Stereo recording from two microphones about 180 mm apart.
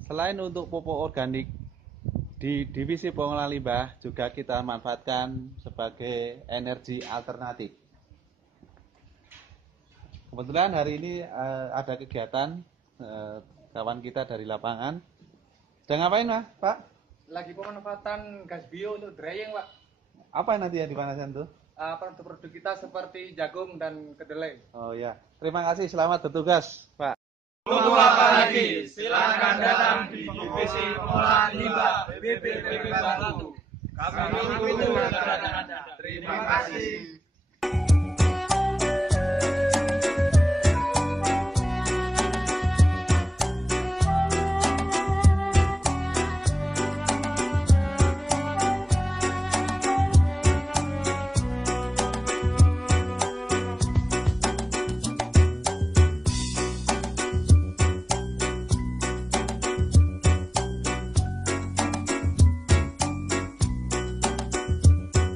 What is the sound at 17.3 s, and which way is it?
A man's voice, 5° left (ahead or behind).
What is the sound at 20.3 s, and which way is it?
Speech, 30° right (ahead or behind).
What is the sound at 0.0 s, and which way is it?
Speech, 10° right (ahead or behind).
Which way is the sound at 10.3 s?
30° right (ahead or behind).